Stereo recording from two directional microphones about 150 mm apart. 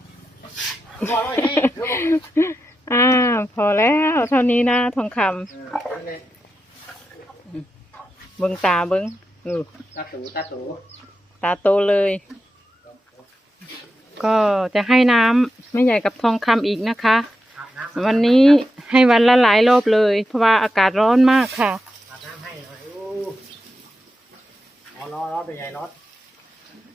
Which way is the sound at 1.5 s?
15° left (ahead or behind).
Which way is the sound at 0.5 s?
10° left (ahead or behind).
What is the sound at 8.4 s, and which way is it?
Speech, 5° left (ahead or behind).